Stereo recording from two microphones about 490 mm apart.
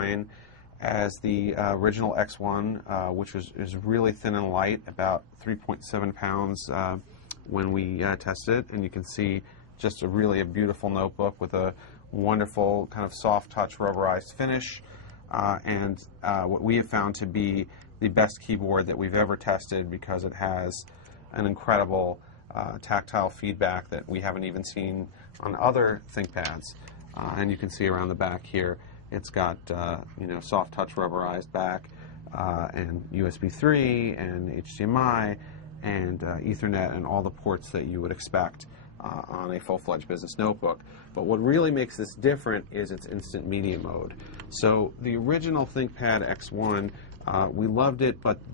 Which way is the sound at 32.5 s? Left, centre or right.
Left.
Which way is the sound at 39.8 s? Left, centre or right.
Left.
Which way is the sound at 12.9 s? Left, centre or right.
Left.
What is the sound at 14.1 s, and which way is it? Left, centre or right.
Speech, left.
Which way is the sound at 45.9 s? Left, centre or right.
Left.